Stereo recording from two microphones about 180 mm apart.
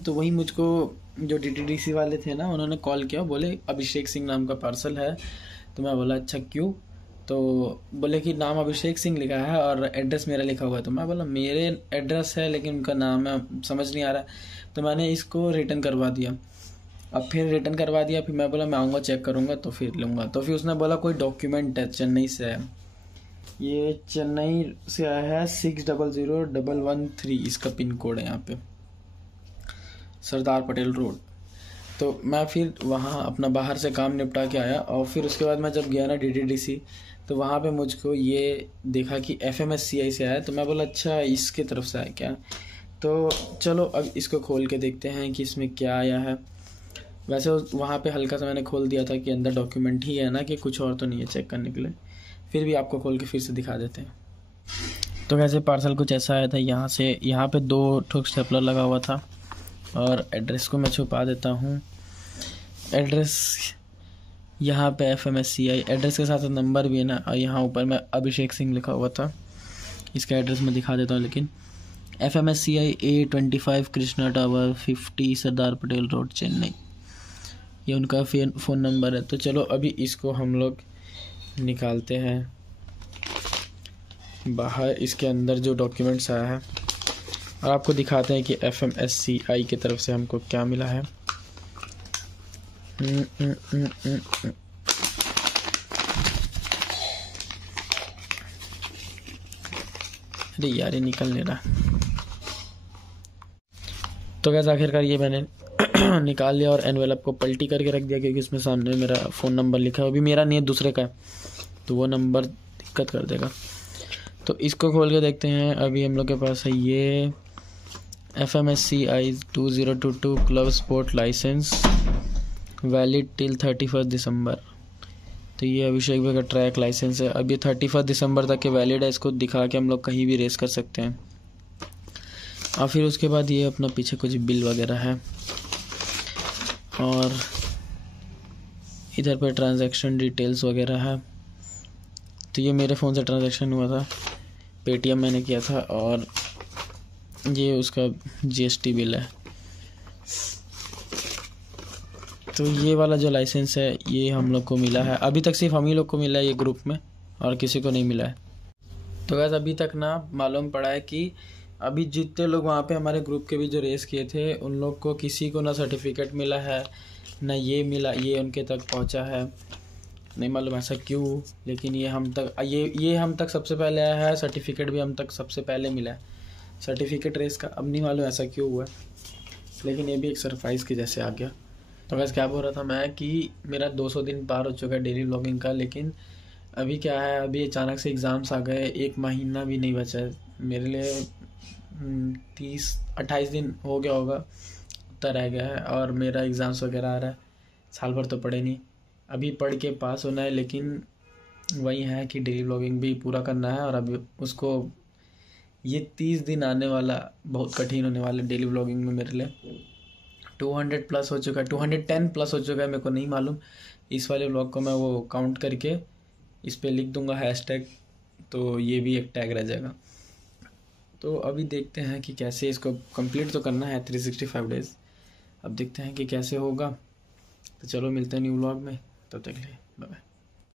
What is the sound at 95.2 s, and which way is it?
Typewriter, 20° right (ahead or behind).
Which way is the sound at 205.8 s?
5° right (ahead or behind).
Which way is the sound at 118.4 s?
Centre (ahead or behind).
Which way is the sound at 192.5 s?
5° right (ahead or behind).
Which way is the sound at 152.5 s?
Centre (ahead or behind).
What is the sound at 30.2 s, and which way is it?
Speech, 5° right (ahead or behind).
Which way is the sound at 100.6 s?
Centre (ahead or behind).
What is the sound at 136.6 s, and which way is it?
Typewriter, 5° left (ahead or behind).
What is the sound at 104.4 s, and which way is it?
Speech, 5° right (ahead or behind).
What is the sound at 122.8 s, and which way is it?
Speech, centre (ahead or behind).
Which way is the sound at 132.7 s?
Centre (ahead or behind).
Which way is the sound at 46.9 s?
5° right (ahead or behind).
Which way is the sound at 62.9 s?
Centre (ahead or behind).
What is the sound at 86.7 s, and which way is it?
Typing, 25° right (ahead or behind).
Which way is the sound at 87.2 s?
Centre (ahead or behind).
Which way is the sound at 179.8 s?
10° right (ahead or behind).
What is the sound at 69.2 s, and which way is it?
Speech, centre (ahead or behind).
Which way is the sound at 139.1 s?
5° left (ahead or behind).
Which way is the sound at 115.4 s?
Centre (ahead or behind).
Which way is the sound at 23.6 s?
10° right (ahead or behind).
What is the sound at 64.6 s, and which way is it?
Speech, centre (ahead or behind).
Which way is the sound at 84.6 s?
5° left (ahead or behind).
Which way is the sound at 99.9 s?
15° right (ahead or behind).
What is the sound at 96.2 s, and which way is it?
Bird, 25° right (ahead or behind).